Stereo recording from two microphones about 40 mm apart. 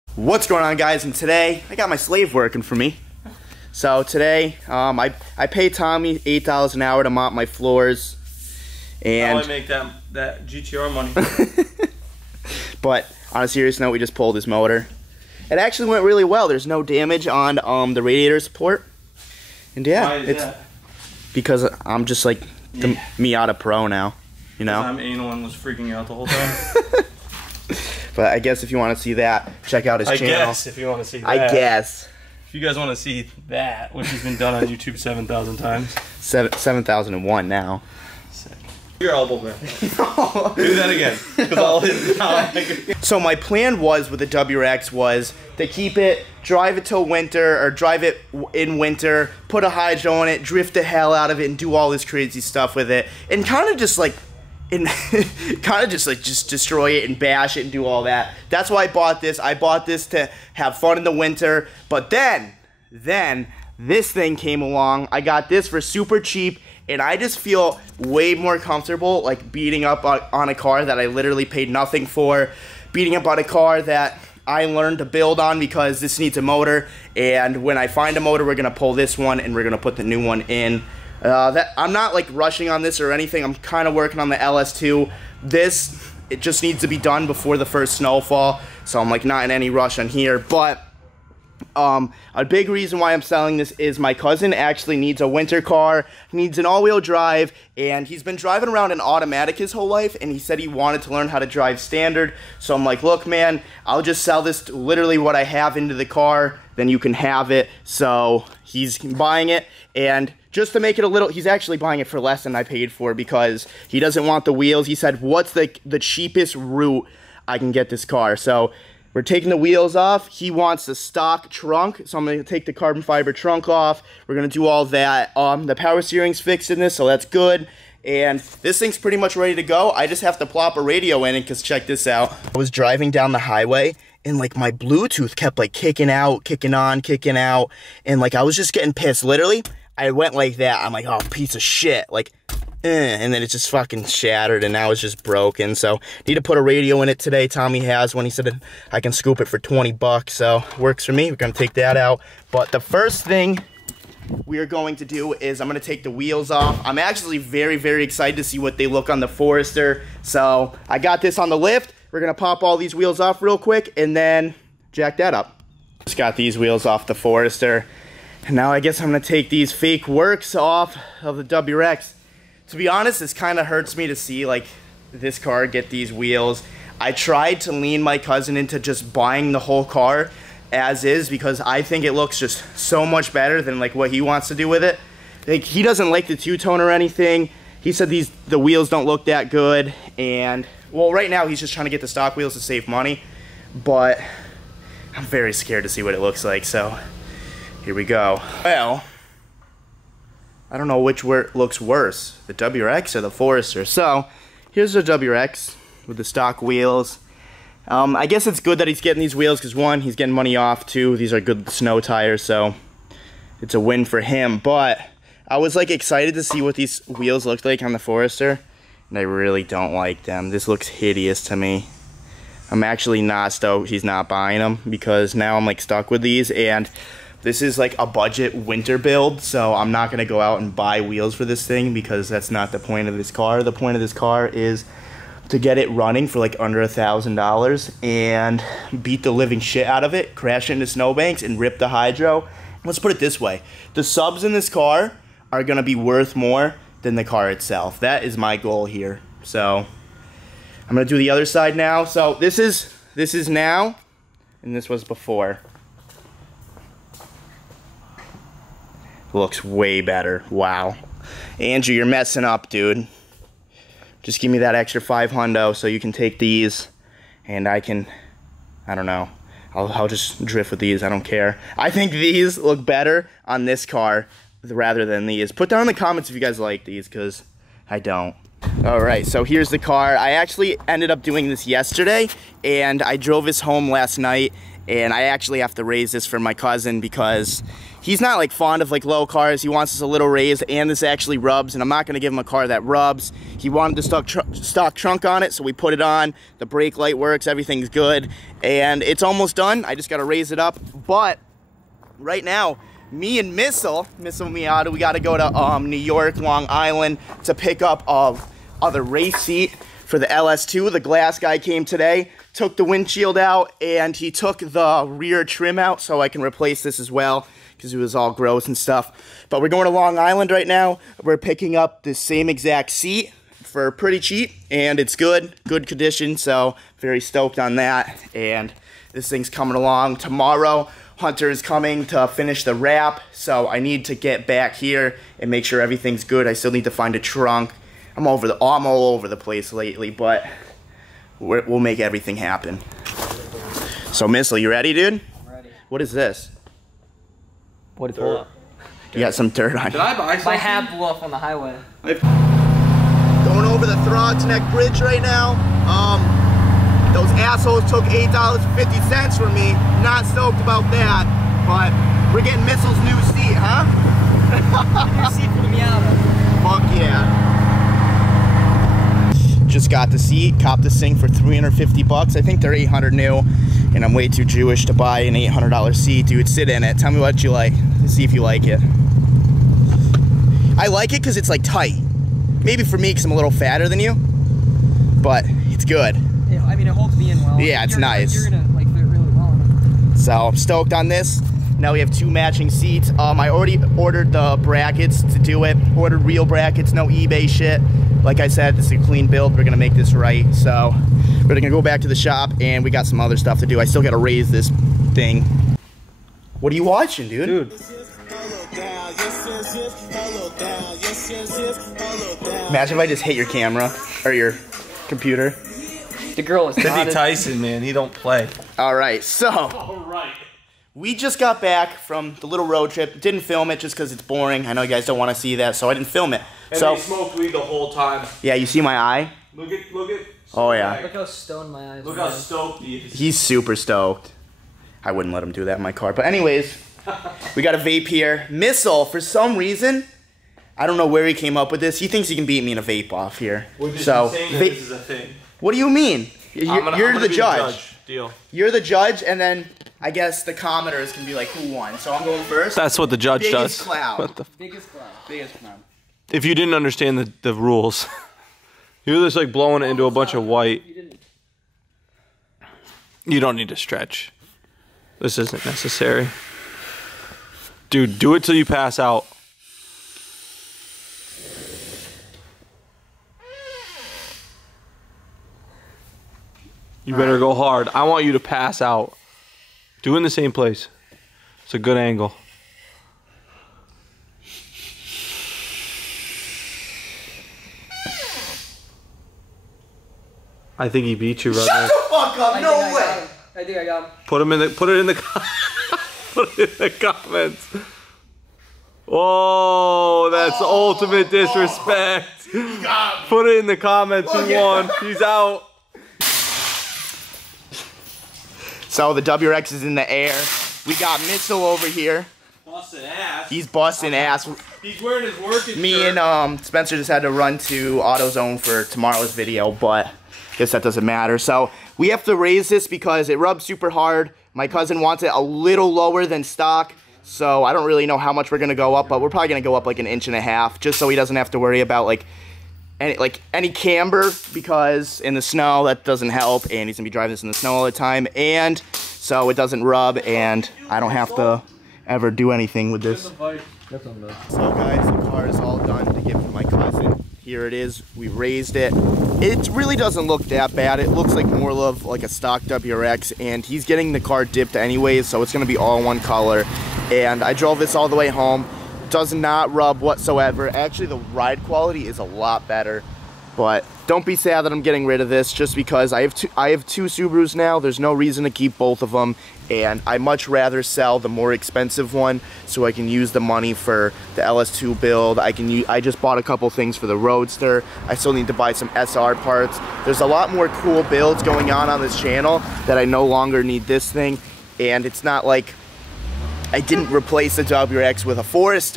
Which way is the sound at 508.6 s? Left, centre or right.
Centre.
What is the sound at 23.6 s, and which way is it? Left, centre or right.
Speech, centre.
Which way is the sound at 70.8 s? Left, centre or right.
Centre.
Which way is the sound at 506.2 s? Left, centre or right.
Centre.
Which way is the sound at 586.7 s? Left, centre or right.
Centre.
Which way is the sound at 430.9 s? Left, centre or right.
Centre.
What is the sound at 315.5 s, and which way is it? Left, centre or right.
Speech, centre.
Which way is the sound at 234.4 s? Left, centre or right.
Centre.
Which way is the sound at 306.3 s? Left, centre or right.
Centre.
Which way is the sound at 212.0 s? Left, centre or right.
Centre.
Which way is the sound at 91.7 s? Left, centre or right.
Centre.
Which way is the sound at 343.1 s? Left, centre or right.
Centre.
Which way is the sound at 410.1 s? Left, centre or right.
Centre.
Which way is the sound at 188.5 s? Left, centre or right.
Centre.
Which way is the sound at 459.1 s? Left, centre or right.
Centre.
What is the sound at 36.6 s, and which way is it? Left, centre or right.
Speech, centre.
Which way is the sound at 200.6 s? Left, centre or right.
Centre.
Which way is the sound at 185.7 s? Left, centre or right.
Centre.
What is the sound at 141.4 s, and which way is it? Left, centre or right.
Speech, centre.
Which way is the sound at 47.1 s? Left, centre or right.
Centre.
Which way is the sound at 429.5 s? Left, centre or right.
Centre.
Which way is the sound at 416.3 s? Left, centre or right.
Right.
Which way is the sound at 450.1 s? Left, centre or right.
Centre.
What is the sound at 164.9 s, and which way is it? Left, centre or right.
Speech, centre.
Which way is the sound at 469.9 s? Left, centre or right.
Centre.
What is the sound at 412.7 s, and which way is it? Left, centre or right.
Speech, centre.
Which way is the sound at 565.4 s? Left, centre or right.
Centre.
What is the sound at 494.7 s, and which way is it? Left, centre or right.
Speech, centre.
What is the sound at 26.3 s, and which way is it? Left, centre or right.
Speech, centre.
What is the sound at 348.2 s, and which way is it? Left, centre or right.
Speech, centre.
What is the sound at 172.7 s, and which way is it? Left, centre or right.
Speech, centre.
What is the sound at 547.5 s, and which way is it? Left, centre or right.
Speech, centre.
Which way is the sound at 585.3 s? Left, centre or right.
Centre.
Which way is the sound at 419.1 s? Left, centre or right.
Centre.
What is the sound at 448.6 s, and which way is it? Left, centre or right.
Speech, centre.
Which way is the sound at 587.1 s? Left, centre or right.
Centre.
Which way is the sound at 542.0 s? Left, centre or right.
Centre.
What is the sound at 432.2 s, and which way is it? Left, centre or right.
A man's voice, centre.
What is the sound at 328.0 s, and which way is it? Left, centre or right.
Speech, centre.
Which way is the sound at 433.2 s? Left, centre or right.
Centre.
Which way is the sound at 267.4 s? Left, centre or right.
Centre.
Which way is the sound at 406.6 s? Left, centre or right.
Centre.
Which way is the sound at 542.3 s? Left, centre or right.
Centre.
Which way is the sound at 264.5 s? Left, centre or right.
Centre.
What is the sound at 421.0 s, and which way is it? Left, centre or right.
Speech, centre.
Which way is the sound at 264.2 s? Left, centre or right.
Left.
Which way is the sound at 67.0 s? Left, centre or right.
Centre.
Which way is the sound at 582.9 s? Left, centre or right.
Centre.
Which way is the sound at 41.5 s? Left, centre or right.
Centre.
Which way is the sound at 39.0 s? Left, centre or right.
Centre.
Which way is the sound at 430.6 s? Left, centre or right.
Left.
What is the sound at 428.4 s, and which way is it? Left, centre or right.
Speech, centre.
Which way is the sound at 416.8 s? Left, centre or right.
Centre.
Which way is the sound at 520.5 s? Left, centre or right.
Centre.